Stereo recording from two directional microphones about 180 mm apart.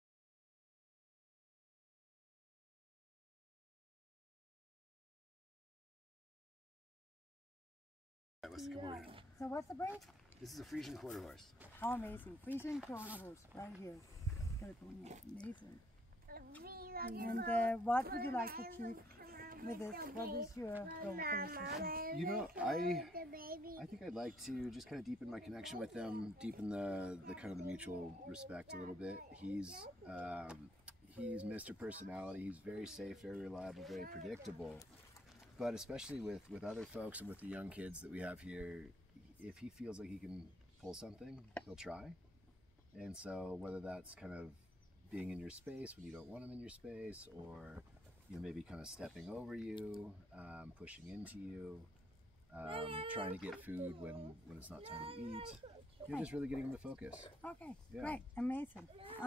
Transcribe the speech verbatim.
What's the yeah. So what's the breed? This is a Friesian quarter horse. How amazing. Friesian quarter horse right here. Amazing. And uh, what would you like to achieve with this? What is your goal for this system? You know, I I think I'd like to just kind of deepen my connection with them, deepen the, the kind of the mutual respect a little bit. He's um, he's Mister Personality. He's very safe, very reliable, very predictable. But especially with, with other folks and with the young kids that we have here, if he feels like he can pull something, he'll try. And so whether that's kind of being in your space when you don't want him in your space, or you know, maybe kind of stepping over you, um, pushing into you, um, trying to get food when, when it's not time to eat, you're just really getting him to focus. Okay, yeah. Great, amazing.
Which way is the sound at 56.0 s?
5° right (ahead or behind).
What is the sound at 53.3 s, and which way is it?
Speech, 10° right (ahead or behind).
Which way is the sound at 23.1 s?
55° right (ahead or behind).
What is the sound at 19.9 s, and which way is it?
Speech, 55° right (ahead or behind).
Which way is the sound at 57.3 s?
10° left (ahead or behind).